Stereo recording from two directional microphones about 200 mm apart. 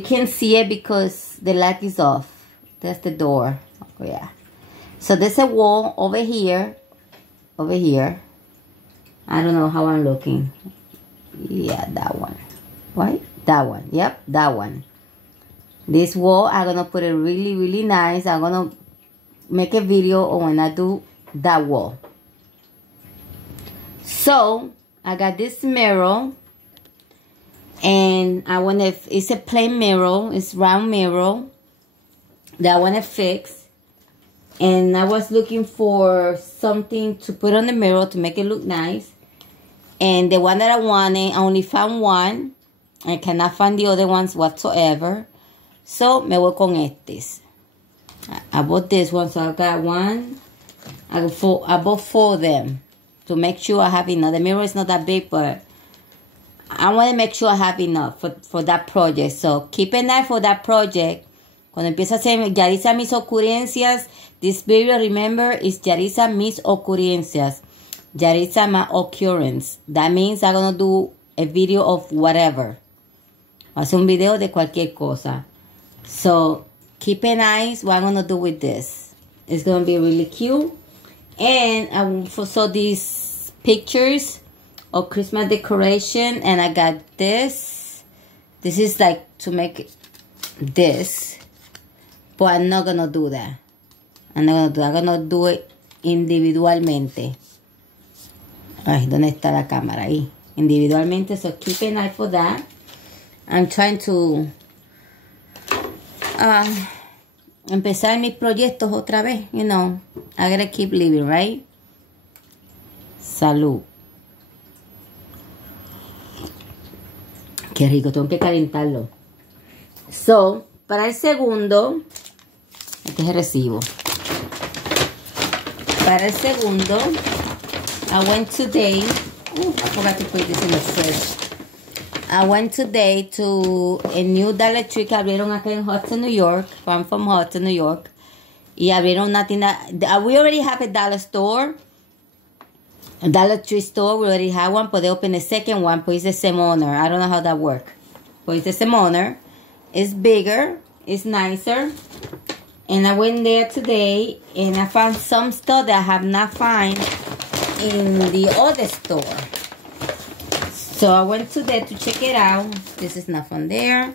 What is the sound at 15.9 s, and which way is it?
Speech, 10° left (ahead or behind).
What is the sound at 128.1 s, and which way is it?
Speech, 35° left (ahead or behind).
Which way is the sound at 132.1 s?
40° left (ahead or behind).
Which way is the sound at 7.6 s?
15° left (ahead or behind).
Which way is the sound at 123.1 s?
20° left (ahead or behind).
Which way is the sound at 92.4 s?
40° left (ahead or behind).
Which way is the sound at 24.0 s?
25° left (ahead or behind).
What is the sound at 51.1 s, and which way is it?
Speech, 35° left (ahead or behind).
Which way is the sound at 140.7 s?
35° left (ahead or behind).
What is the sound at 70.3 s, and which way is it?
Speech, 30° left (ahead or behind).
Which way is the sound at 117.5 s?
40° left (ahead or behind).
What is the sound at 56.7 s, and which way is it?
Speech, 30° left (ahead or behind).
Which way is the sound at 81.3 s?
35° left (ahead or behind).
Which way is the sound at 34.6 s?
30° left (ahead or behind).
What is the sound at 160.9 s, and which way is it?
Speech, 35° left (ahead or behind).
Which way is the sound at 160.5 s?
15° left (ahead or behind).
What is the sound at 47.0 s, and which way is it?
Speech, 35° left (ahead or behind).